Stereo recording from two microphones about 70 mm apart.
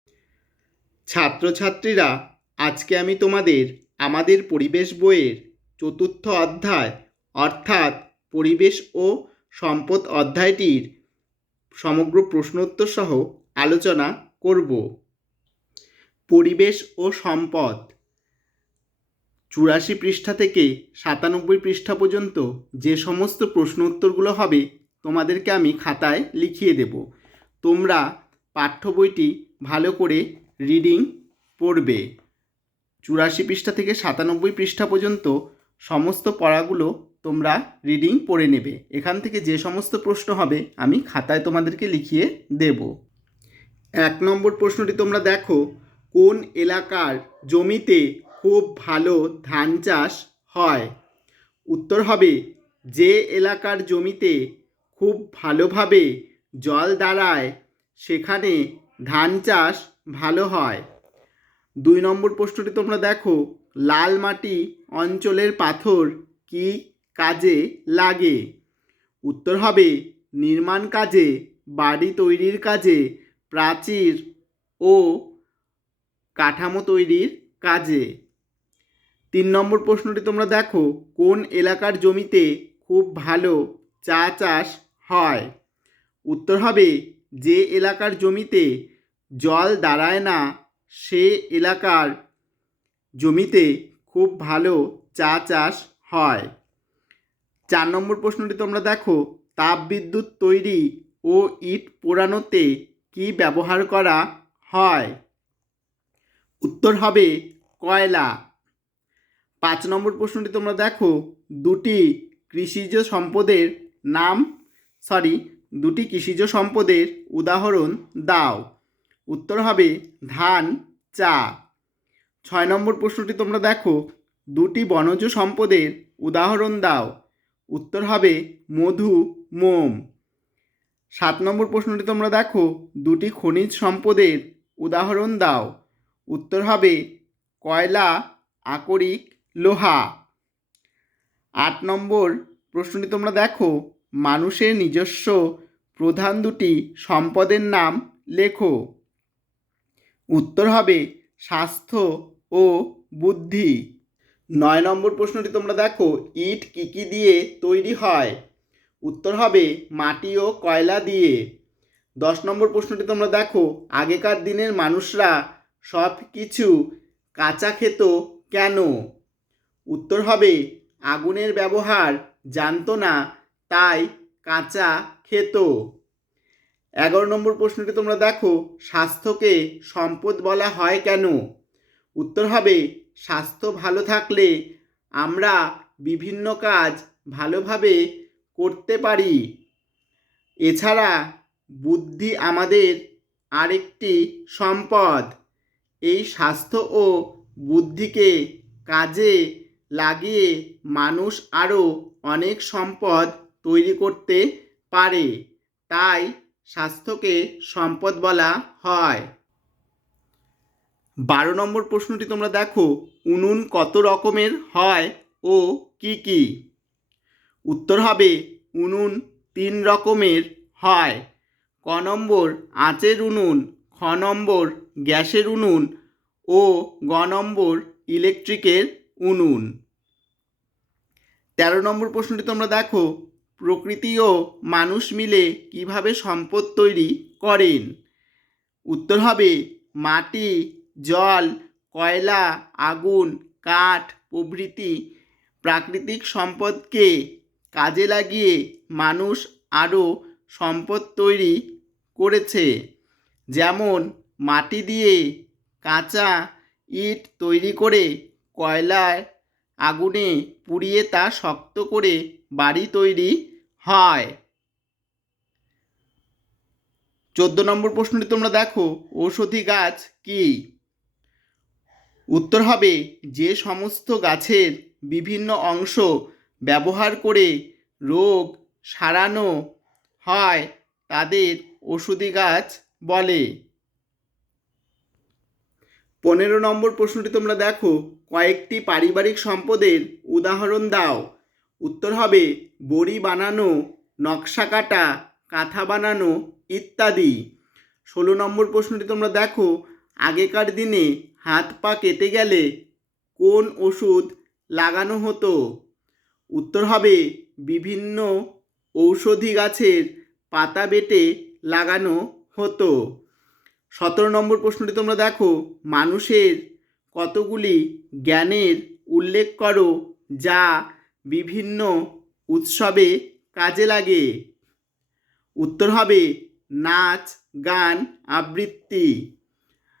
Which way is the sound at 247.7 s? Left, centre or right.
Right.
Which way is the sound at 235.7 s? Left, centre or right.
Right.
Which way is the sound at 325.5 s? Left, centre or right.
Right.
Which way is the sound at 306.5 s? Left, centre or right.
Right.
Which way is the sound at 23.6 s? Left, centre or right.
Right.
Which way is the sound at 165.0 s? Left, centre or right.
Right.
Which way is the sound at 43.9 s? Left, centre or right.
Right.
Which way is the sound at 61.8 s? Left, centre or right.
Right.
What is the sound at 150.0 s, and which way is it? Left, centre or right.
Speech, right.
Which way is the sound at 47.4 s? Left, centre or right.
Centre.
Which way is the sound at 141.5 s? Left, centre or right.
Right.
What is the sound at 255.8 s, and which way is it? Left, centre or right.
Speech, right.